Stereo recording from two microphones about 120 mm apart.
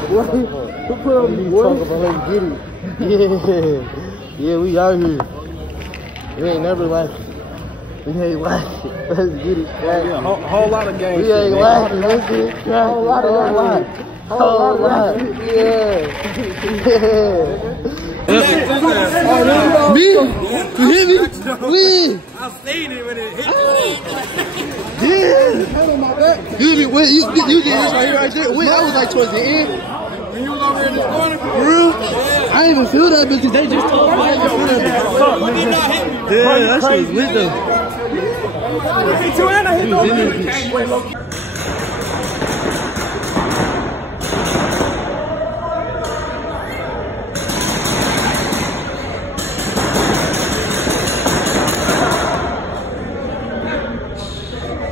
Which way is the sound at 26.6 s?
40° right (ahead or behind).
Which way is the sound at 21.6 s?
50° right (ahead or behind).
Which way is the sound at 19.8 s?
40° right (ahead or behind).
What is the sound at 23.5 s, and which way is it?
Speech, 50° right (ahead or behind).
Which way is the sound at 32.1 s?
75° right (ahead or behind).